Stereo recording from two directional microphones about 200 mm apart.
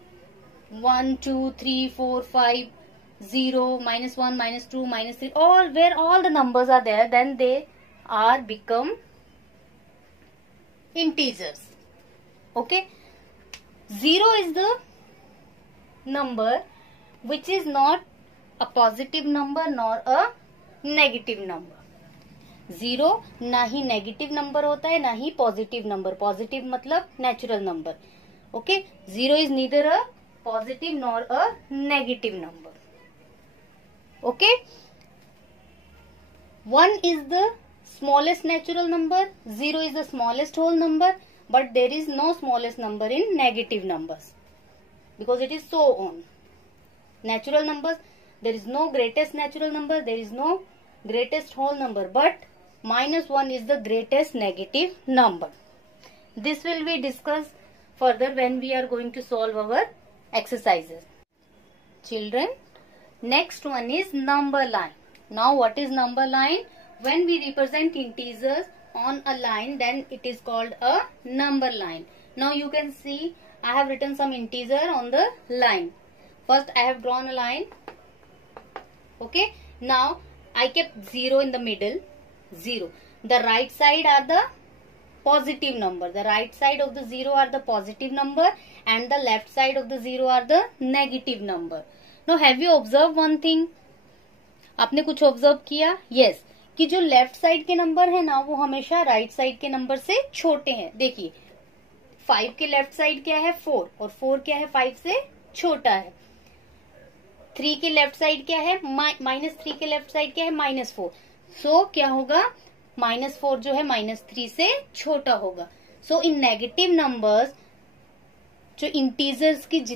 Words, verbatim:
one, two, three, four, five, zero, minus one, minus two, minus three, all where all the numbers are there, then they are become integers. Okay. zero is the number which is not a positive number nor a negative number. zero ना ही negative number होता है ना ही positive number. Positive मतलब natural number. Okay. zero is neither a positive nor a negative number. Okay. one is the smallest natural number. zero is the smallest whole number. But there is no smallest number in negative numbers. Because it is so on. Natural numbers, there is no greatest natural number. There is no greatest whole number. But minus one is the greatest negative number. This will be discussed further when we are going to solve our exercises. Children, next one is number line. Now what is number line? When we represent integers on a line, then it is called a number line. Now you can see I have written some integer on the line. First I have drawn a line. Okay. Now I kept zero in the middle. zero. The right side are the positive number. The right side of the zero are the positive number and the left side of the zero are the negative number. Now have you observed one thing? आपने कुछ observe किया? Yes. कि जो left side के number है ना वो हमेशा राइट साइड के नंबर से छोटे हैं. देखिए फाइव के लेफ्ट साइड क्या है? फोर. और फोर क्या है? फाइव से छोटा है. थ्री के लेफ्ट साइड क्या है? माइनस थ्री के लेफ्ट साइड क्या है? Minus four. सो क्या होगा? माइनस फोर जो है माइनस थ्री से छोटा होगा. सो इन नेगेटिव नंबर्स जो इंटीजर्स की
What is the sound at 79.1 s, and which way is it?
A woman's voice, 40° left (ahead or behind).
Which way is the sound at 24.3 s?
25° left (ahead or behind).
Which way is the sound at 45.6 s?
40° left (ahead or behind).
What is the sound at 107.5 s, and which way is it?
A woman's voice, 30° left (ahead or behind).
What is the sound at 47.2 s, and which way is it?
A woman's voice, 35° left (ahead or behind).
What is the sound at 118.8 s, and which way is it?
A woman's voice, 30° left (ahead or behind).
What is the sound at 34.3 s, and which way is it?
A woman's voice, 45° left (ahead or behind).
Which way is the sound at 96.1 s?
45° left (ahead or behind).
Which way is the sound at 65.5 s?
25° left (ahead or behind).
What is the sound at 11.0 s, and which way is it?
A woman's voice, centre (ahead or behind).